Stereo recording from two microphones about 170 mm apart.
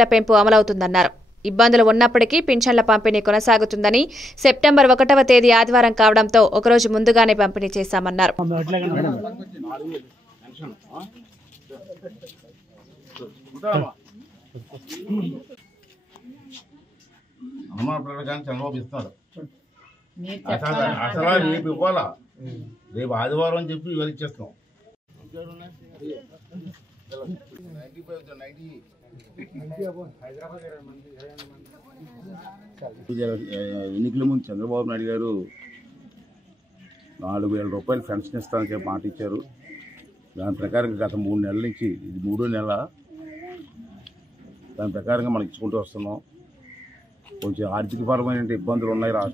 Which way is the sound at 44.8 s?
15° right (ahead or behind).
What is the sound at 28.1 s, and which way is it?
A man's voice, centre (ahead or behind).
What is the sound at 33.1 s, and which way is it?
Speech, 10° right (ahead or behind).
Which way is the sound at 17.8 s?
5° left (ahead or behind).